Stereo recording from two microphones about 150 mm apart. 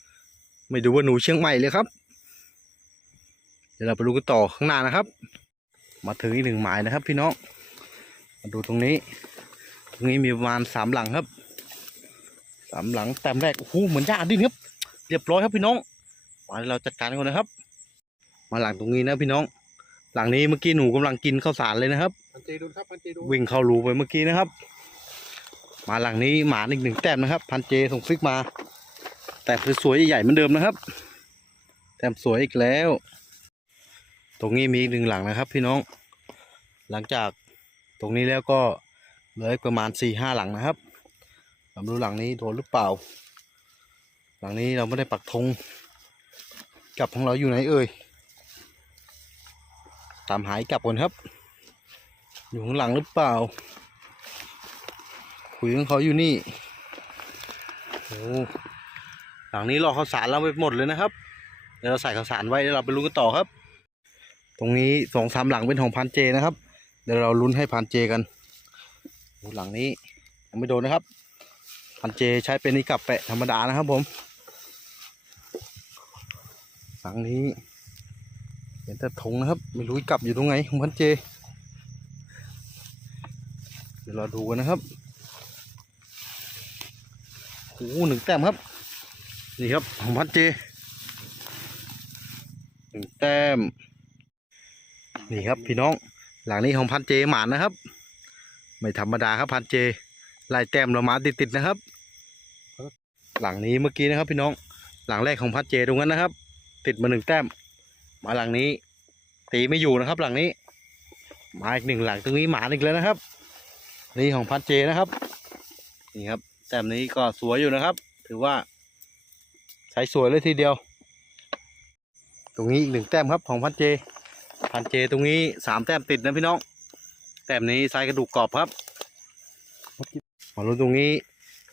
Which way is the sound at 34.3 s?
5° right (ahead or behind).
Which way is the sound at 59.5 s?
Centre (ahead or behind).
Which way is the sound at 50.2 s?
5° right (ahead or behind).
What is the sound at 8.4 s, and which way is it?
Speech, 5° right (ahead or behind).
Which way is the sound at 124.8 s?
5° left (ahead or behind).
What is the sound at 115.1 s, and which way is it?
Speech, 20° left (ahead or behind).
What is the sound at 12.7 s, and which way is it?
Speech, 15° left (ahead or behind).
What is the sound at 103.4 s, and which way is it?
Speech, 5° right (ahead or behind).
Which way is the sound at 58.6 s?
90° right.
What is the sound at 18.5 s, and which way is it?
Speech, centre (ahead or behind).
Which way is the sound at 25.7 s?
10° right (ahead or behind).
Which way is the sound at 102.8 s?
15° right (ahead or behind).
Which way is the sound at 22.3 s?
90° right.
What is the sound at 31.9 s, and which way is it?
Speech, centre (ahead or behind).